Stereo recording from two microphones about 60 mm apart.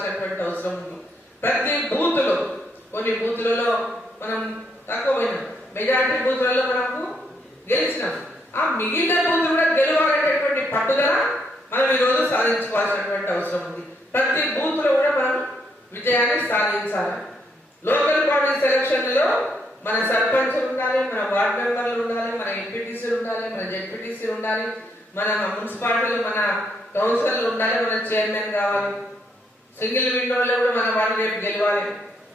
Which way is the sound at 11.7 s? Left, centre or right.
Left.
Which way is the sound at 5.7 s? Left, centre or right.
Left.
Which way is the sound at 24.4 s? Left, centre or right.
Left.